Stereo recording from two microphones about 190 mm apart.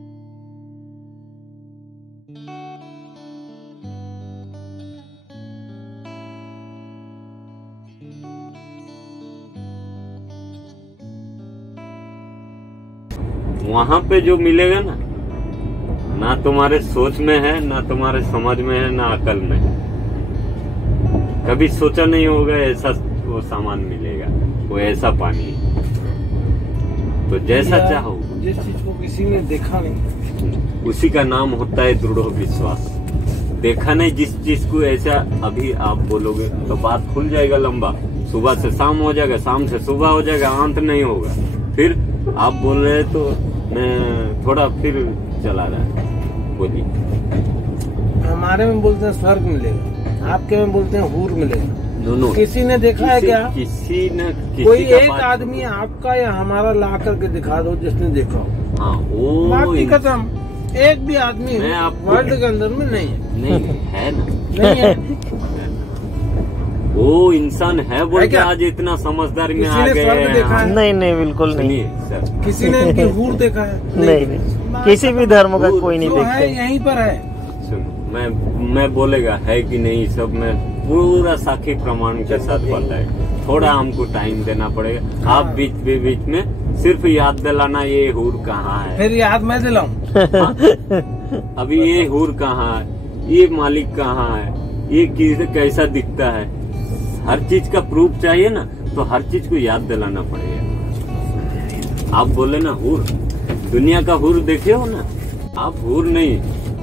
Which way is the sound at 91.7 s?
15° right (ahead or behind).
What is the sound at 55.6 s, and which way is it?
Speech, 15° right (ahead or behind).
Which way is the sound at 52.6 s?
15° right (ahead or behind).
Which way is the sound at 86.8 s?
15° right (ahead or behind).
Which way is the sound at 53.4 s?
Centre (ahead or behind).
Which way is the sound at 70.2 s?
Centre (ahead or behind).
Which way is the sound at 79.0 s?
15° left (ahead or behind).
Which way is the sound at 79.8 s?
15° right (ahead or behind).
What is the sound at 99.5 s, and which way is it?
Speech, 15° right (ahead or behind).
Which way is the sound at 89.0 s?
Centre (ahead or behind).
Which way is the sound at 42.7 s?
15° right (ahead or behind).